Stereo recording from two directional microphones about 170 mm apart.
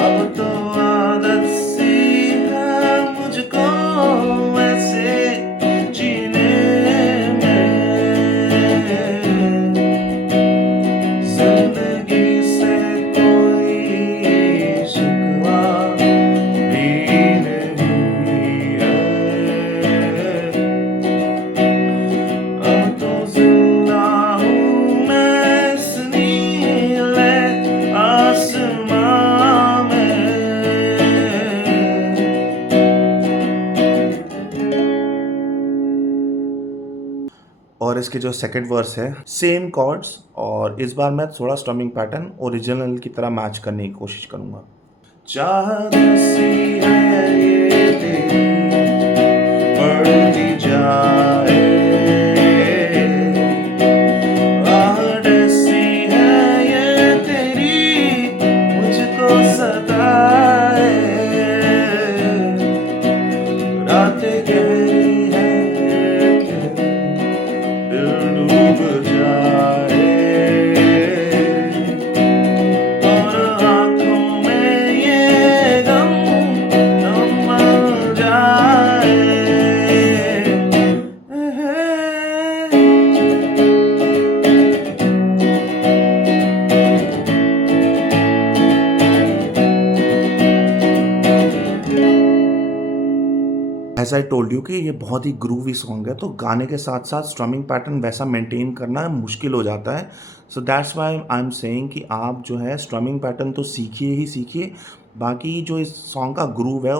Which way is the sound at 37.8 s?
15° right (ahead or behind).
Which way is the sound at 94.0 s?
20° right (ahead or behind).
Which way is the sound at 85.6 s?
40° left (ahead or behind).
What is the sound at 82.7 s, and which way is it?
Music, 40° left (ahead or behind).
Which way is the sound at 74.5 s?
10° right (ahead or behind).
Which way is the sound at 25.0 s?
10° right (ahead or behind).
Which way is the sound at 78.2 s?
10° right (ahead or behind).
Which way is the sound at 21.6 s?
40° left (ahead or behind).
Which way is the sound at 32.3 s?
40° left (ahead or behind).